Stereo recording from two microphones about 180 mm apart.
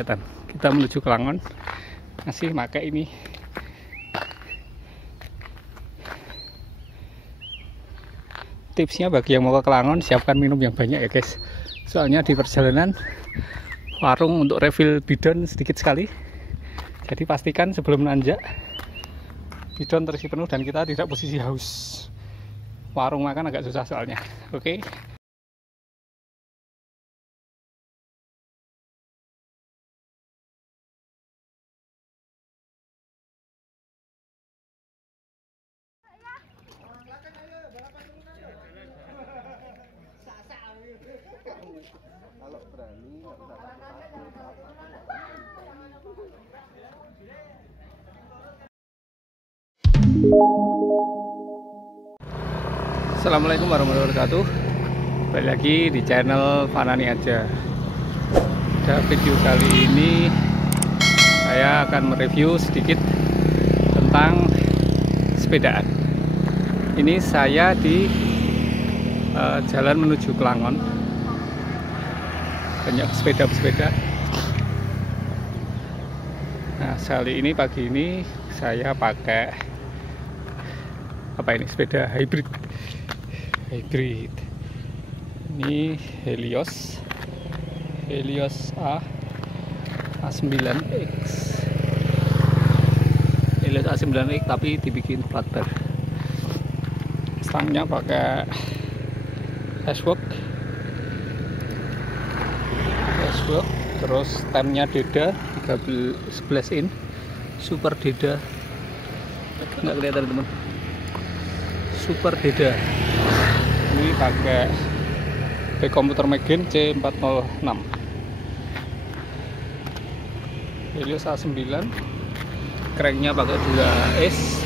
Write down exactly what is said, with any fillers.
Kita menuju Kelangon, masih pakai ini. Tipsnya bagi yang mau ke Kelangon, siapkan minum yang banyak ya guys. Soalnya di perjalanan warung untuk refill bidon sedikit sekali. Jadi pastikan sebelum nanjak bidon terisi penuh dan kita tidak posisi haus. Warung makan agak susah soalnya. Oke. Okay? Kalau berani nggak usah Assalamualaikum warahmatullahi wabarakatuh. Balik lagi di channel Fanani aja. Pada video kali ini saya akan mereview sedikit tentang sepedaan. Ini saya di uh, jalan menuju Kelangon. Banyak sepeda-sepeda. Nah, kali ini pagi ini saya pakai apa ini, sepeda hybrid. Hybrid. Ini Helios. Helios A A sembilan X. Helios A sembilan X tapi dibikin flatbed. Stangnya pakai Ashwork. Terus temnya Deda sebelas in, Super Deda, nggak kelihatan teman, Super Deda. Ini pakai back komputer Megan C empat nol enam. Helios A sembilan, cranknya pakai dua S,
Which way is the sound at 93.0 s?
60° left (ahead or behind).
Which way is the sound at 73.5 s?
55° left (ahead or behind).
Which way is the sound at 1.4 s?
10° left (ahead or behind).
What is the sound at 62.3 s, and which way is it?
Speech, centre (ahead or behind).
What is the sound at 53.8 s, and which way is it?
Speech, 50° left (ahead or behind).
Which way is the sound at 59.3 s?
35° left (ahead or behind).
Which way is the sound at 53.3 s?
Centre (ahead or behind).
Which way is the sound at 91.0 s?
60° right (ahead or behind).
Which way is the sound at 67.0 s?
Centre (ahead or behind).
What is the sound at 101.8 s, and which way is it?
Vehicle, 65° right (ahead or behind).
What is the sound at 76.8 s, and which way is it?
Speech, centre (ahead or behind).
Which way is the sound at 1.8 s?
5° right (ahead or behind).